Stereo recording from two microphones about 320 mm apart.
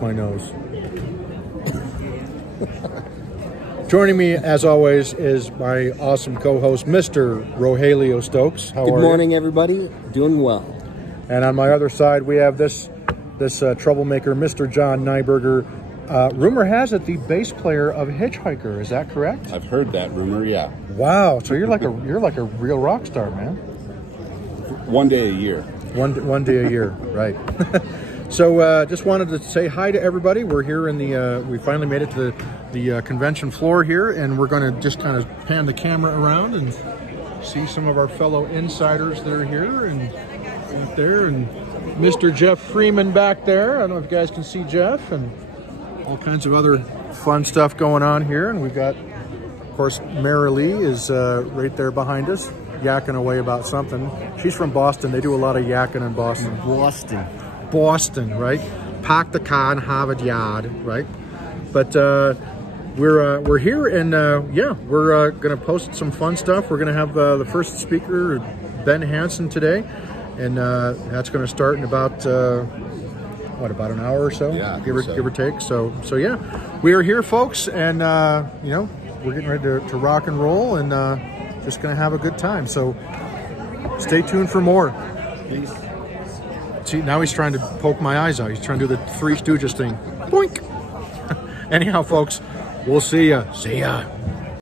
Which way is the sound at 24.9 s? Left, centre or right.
Centre.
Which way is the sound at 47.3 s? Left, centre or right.
Centre.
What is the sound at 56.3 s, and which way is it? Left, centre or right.
Speech, left.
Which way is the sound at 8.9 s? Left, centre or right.
Centre.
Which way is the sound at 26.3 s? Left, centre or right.
Centre.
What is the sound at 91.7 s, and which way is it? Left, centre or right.
Speech, centre.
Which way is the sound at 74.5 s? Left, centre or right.
Centre.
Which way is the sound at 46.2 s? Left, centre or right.
Centre.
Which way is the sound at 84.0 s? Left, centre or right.
Centre.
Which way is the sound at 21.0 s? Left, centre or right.
Centre.